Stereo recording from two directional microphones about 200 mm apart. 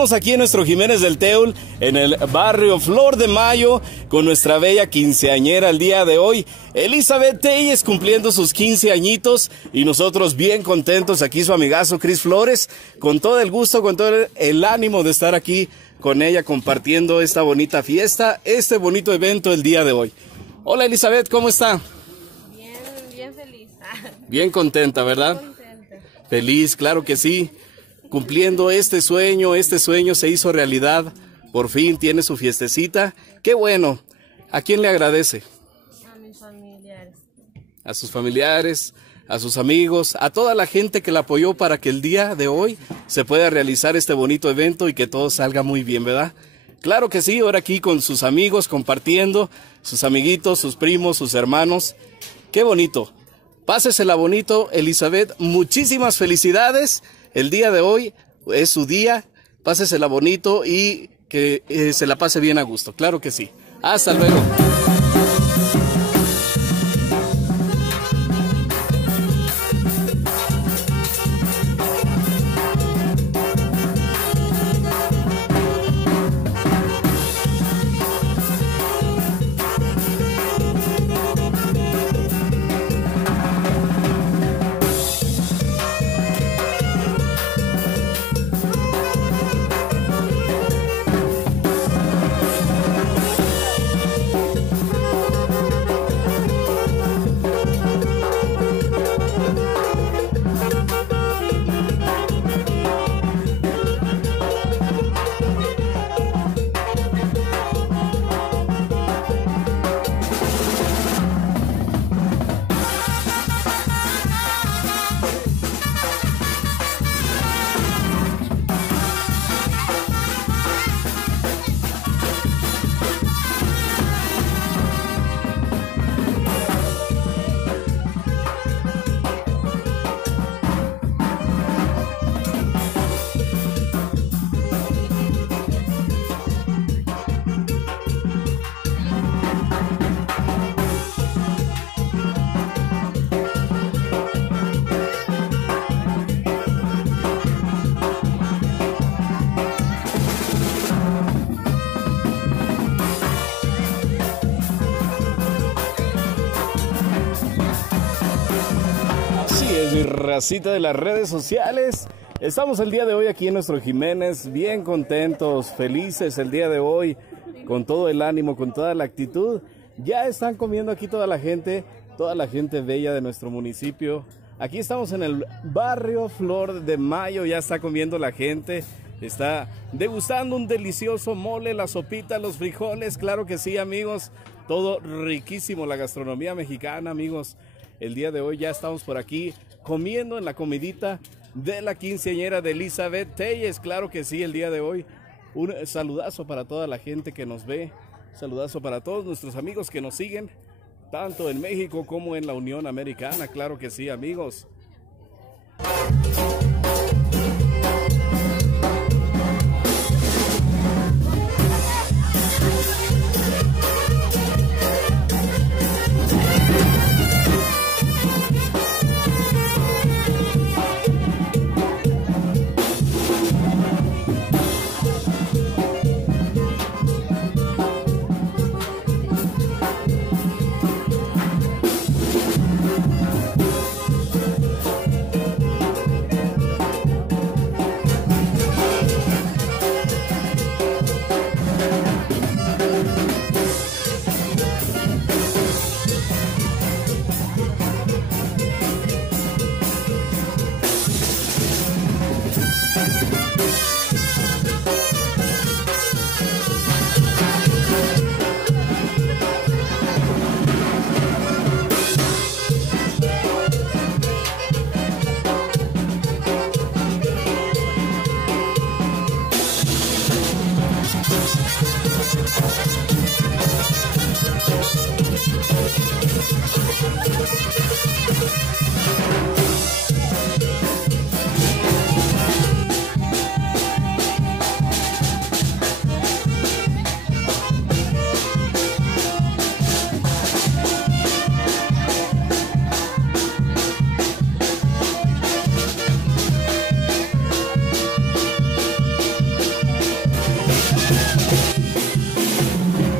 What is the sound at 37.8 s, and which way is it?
Speech, 20° right (ahead or behind).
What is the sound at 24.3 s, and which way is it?
Speech, 20° right (ahead or behind).